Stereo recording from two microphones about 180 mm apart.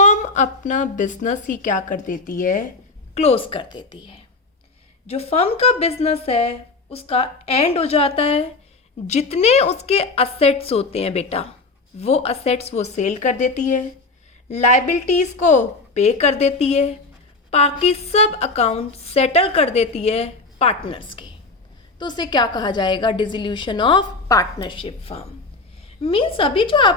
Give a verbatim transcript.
Firm अपना business ही क्या कर देती है, क्लोज कर देती है। जो फर्म का बिजनेस है उसका एंड हो जाता है, जितने उसके असेट्स होते हैं बेटा वो असेट्स वो सेल कर देती है, लायबिलिटीज़ को पे कर देती है, बाकी सब अकाउंट सेटल कर देती है पार्टनर्स के। तो उसे क्या कहा जाएगा, dissolution of partnership firm. Means अभी जो आप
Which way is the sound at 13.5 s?
40° left (ahead or behind).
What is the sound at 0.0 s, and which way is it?
A woman's voice, 40° left (ahead or behind).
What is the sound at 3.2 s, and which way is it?
A woman's voice, 35° left (ahead or behind).